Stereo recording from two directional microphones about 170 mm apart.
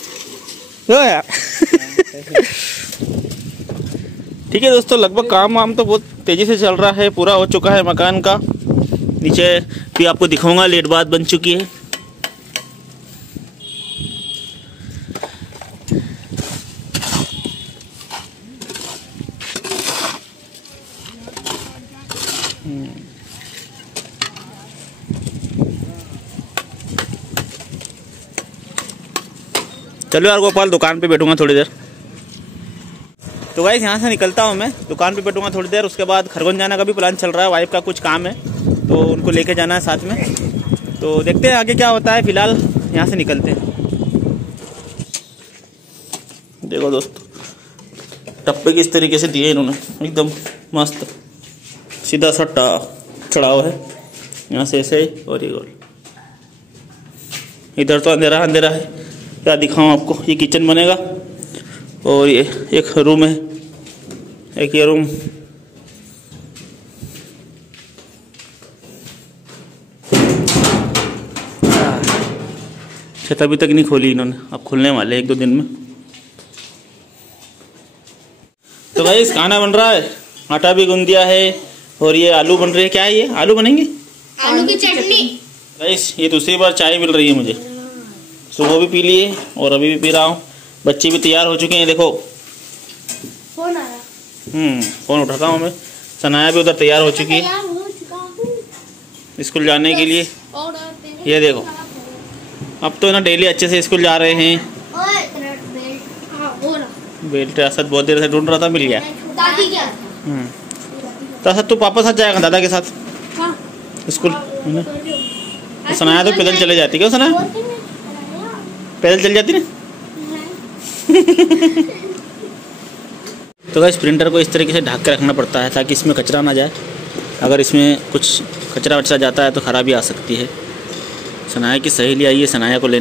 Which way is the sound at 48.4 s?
15° right (ahead or behind).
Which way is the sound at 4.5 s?
10° right (ahead or behind).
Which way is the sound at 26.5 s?
30° right (ahead or behind).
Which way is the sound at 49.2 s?
Centre (ahead or behind).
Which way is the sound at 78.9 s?
5° left (ahead or behind).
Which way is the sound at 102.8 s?
Centre (ahead or behind).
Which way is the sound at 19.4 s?
Centre (ahead or behind).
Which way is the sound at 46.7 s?
5° right (ahead or behind).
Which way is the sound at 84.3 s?
50° right (ahead or behind).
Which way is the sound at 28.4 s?
70° right (ahead or behind).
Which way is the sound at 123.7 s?
5° left (ahead or behind).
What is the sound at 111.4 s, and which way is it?
A man's voice, 5° right (ahead or behind).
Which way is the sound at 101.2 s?
Centre (ahead or behind).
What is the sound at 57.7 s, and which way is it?
Speech, centre (ahead or behind).